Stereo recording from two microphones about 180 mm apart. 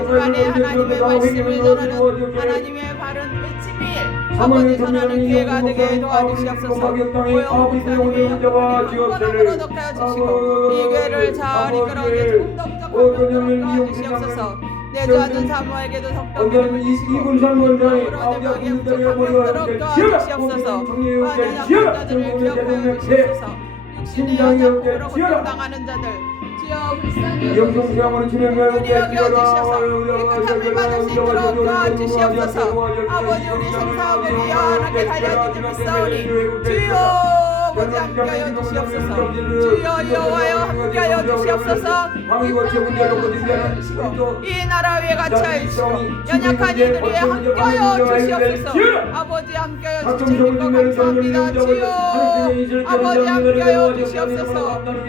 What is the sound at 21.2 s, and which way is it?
Music, 15° left (ahead or behind).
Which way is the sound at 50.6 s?
5° left (ahead or behind).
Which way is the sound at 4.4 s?
5° left (ahead or behind).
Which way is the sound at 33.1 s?
15° left (ahead or behind).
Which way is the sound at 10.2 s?
20° left (ahead or behind).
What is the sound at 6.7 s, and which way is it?
Music, 5° left (ahead or behind).